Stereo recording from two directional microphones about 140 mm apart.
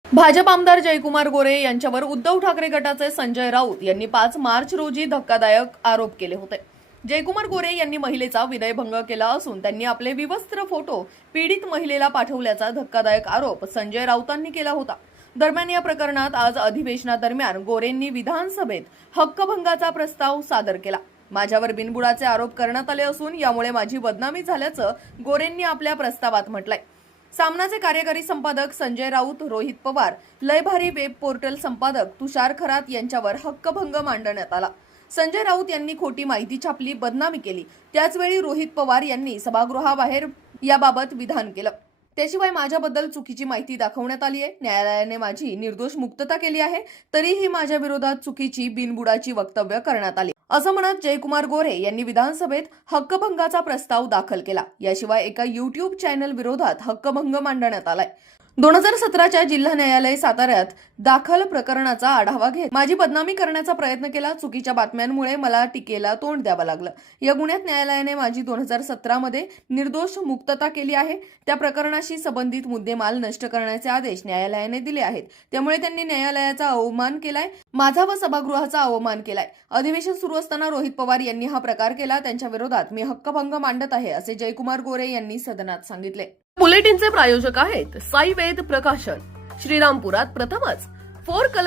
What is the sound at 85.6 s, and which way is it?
A woman's voice, 40° right (ahead or behind).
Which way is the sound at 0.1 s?
Centre (ahead or behind).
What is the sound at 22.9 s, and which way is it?
A woman's voice, 15° right (ahead or behind).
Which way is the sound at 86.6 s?
10° right (ahead or behind).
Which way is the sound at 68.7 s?
20° right (ahead or behind).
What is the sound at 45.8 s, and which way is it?
Speech, 20° right (ahead or behind).